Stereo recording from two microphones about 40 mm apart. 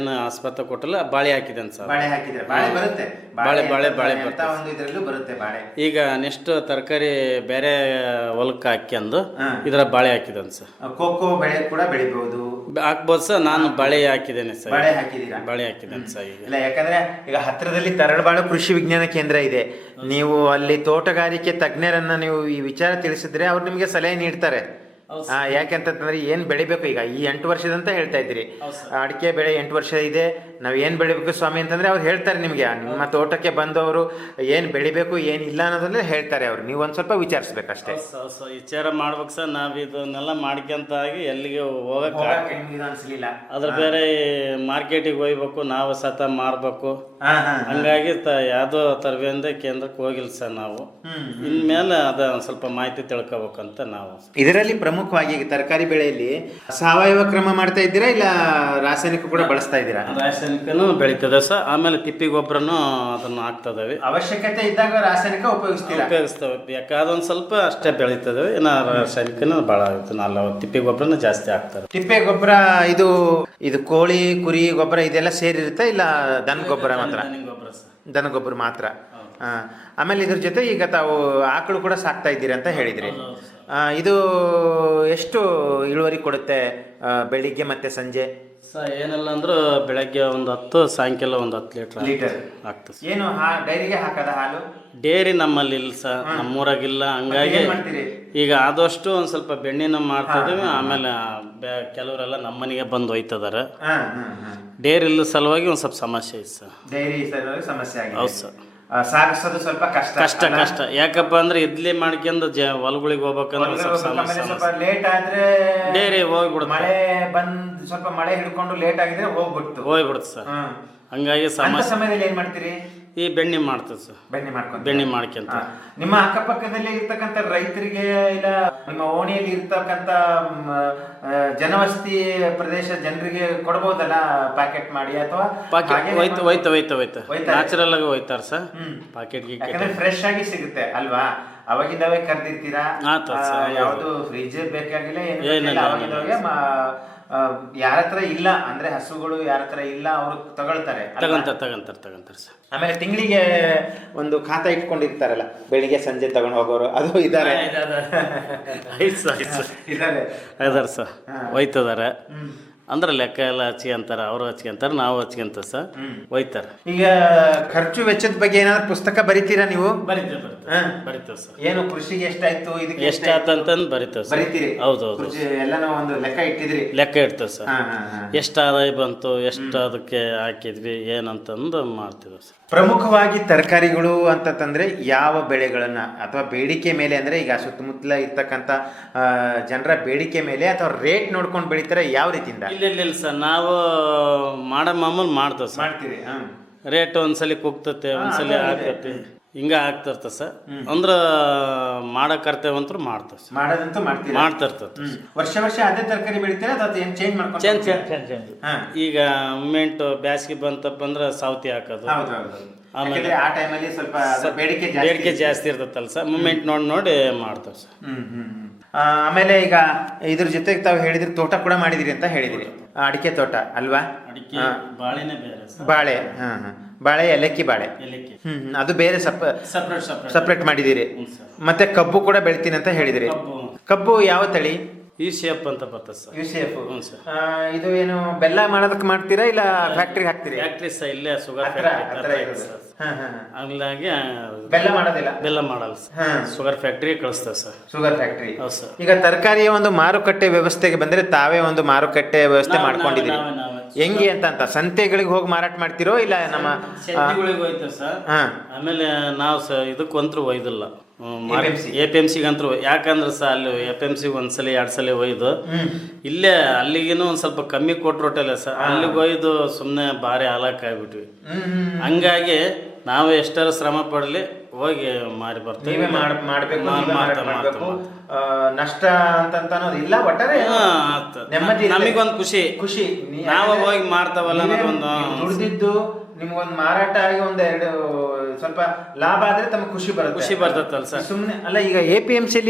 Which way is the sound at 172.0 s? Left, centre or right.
Centre.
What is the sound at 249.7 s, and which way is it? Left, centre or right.
A man's voice, centre.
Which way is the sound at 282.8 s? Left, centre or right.
Left.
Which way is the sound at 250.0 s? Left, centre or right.
Right.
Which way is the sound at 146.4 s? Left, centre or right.
Centre.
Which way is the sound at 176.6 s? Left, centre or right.
Centre.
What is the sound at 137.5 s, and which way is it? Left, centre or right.
A man's voice, left.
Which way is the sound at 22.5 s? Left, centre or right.
Right.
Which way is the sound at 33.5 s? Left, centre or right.
Right.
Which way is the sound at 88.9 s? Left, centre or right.
Left.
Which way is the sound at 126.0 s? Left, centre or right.
Right.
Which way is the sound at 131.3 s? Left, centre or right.
Right.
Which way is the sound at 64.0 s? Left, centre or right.
Centre.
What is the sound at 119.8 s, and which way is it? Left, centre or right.
A man's voice, centre.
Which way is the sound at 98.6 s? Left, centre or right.
Centre.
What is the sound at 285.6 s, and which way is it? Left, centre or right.
Mantra, left.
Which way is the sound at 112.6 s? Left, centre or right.
Centre.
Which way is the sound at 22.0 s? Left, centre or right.
Right.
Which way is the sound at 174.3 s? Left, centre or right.
Centre.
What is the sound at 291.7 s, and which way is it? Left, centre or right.
A man's voice, left.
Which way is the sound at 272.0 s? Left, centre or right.
Centre.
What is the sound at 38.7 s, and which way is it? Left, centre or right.
A man's voice, centre.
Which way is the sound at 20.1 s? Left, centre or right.
Right.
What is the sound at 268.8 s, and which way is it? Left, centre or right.
A man's voice, centre.